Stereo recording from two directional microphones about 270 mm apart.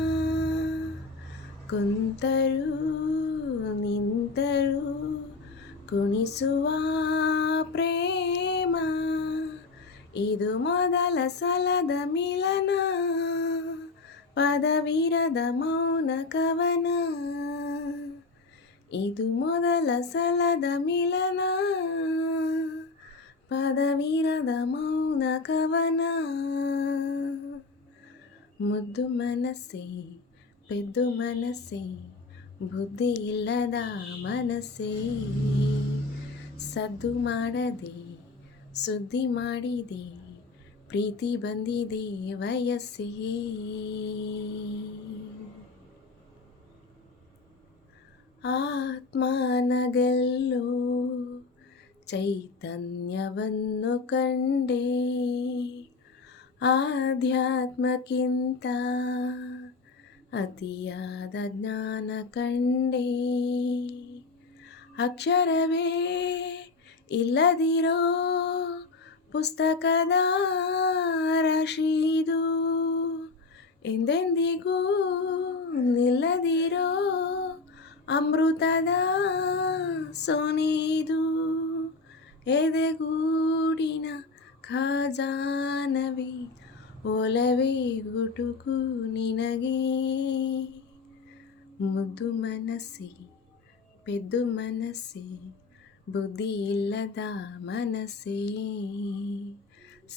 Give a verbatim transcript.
ಕುಂತರೂ ನಿಂತರೂ ಕುಣಿಸುವ ಪ್ರೇಮ, ಇದು ಮೊದಲ ಸಲದ ಮಿಲನ, ಪದವಿರದ ಮೌನ ಕವನ. ಇದು ಮೊದಲ ಸಲದ ಮಿಲನ, ಪದವಿರದ ಮೌನ ಕವನ. ಮುದ್ದು ಮನಸ್ಸೇ ಪೆದ್ದು ಮನಸ್ಸೇ, ಬುದ್ಧಿ ಇಲ್ಲದ ಮನಸ್ಸೇ, ಸದ್ದು ಮಾಡದೆ ಸುದ್ದಿ ಮಾಡಿದೆ, ಪ್ರೀತಿ ಬಂದಿದೆ ವಯಸ್ಸೇ. ಆತ್ಮನಗೆಲ್ಲೋ ಚೈತನ್ಯವನ್ನು ಕಂಡೆ, ಆಧ್ಯಾತ್ಮಕ್ಕಿಂತ ಅತಿಯಾದ ಜ್ಞಾನ ಕಂಡೆ. ಅಕ್ಷರವೇ ಇಲ್ಲದಿರೋ ಪುಸ್ತಕದ ರಾಶಿದು, ಎಂದೆಂದಿಗೂ ನಿಲ್ಲದಿರೋ ಅಮೃತದ ಸೋನೆದು. ಎದೆಗೂಡಿನ ಖಜಾನವೇ ಒಲವೇ ಗುಟುಕು ನಿನಗೆ. ಮುದ್ದು ಮನಸ್ಸೇ ಪೆದ್ದು ಮನಸ್ಸೇ, ಬುದ್ಧಿ ಇಲ್ಲದ ಮನಸ್ಸೇ,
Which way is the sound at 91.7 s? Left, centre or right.
Left.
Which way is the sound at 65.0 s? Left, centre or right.
Left.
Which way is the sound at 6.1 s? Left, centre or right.
Left.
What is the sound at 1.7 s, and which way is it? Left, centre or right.
Music, left.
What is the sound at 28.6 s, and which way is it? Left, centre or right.
Music, left.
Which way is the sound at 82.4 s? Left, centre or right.
Left.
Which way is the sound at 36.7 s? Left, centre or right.
Left.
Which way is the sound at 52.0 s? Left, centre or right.
Left.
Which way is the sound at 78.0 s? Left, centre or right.
Left.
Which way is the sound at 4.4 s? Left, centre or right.
Left.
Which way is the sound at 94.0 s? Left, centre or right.
Left.